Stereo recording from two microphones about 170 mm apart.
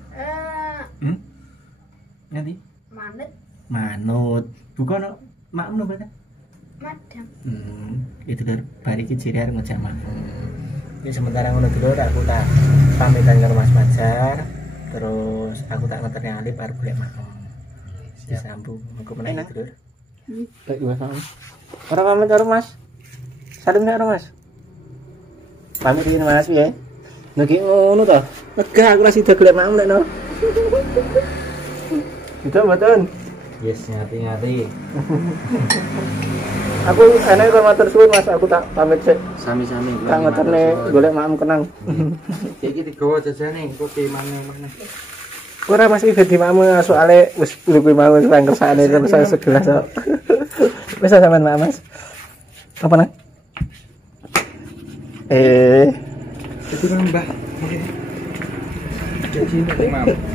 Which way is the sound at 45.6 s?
5° left (ahead or behind).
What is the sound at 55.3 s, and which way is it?
Speech, 15° left (ahead or behind).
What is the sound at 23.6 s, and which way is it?
Speech, 15° right (ahead or behind).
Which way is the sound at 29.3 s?
30° right (ahead or behind).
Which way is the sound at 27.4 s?
35° right (ahead or behind).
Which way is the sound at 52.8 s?
15° left (ahead or behind).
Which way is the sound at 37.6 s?
10° right (ahead or behind).